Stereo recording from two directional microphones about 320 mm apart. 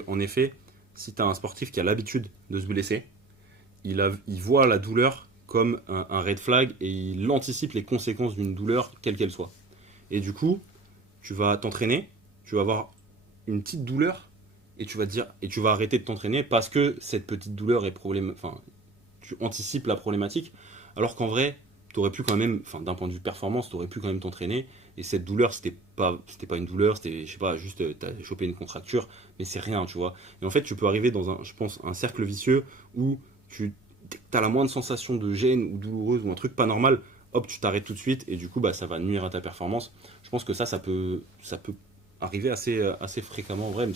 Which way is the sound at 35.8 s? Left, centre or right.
Right.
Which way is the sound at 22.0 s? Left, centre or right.
Right.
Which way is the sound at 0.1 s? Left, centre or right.
Right.